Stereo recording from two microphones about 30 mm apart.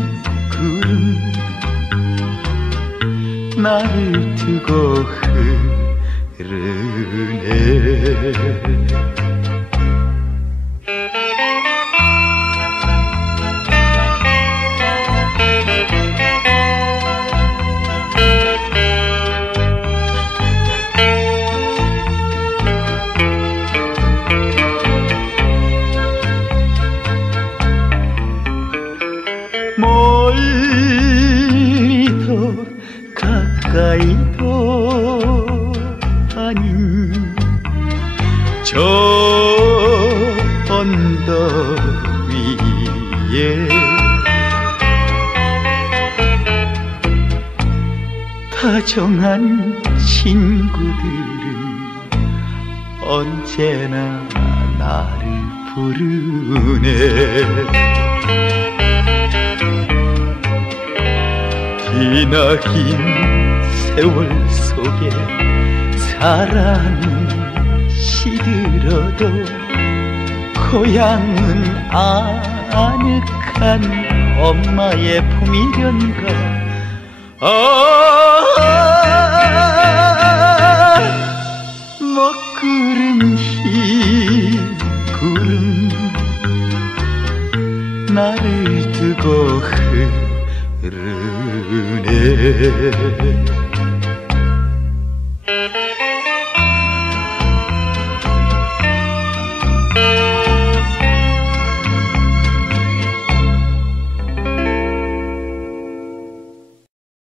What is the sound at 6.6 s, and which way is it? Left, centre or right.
Music, left.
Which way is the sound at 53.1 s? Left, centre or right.
Left.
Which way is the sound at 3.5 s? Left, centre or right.
Left.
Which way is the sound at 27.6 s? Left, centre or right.
Left.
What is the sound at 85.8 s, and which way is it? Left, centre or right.
Music, left.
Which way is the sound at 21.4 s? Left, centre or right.
Left.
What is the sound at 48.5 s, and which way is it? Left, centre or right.
Music, left.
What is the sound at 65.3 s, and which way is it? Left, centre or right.
Music, left.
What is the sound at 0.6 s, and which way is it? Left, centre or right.
Music, left.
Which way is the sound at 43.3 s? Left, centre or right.
Left.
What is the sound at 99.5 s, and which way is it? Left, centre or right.
Music, left.